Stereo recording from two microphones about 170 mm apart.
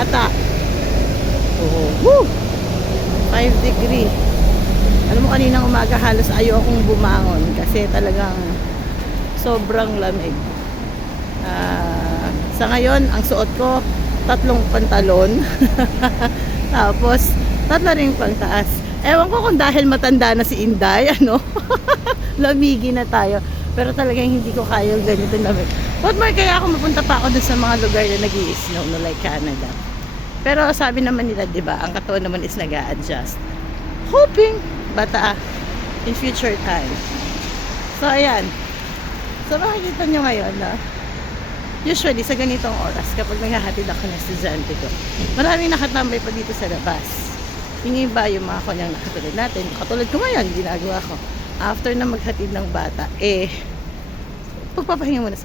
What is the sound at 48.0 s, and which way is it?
Speech, 5° left (ahead or behind).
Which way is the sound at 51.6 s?
5° left (ahead or behind).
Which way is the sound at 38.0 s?
10° left (ahead or behind).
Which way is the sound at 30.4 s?
5° right (ahead or behind).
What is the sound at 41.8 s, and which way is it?
Speech, centre (ahead or behind).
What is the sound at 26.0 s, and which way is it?
Speech, 5° right (ahead or behind).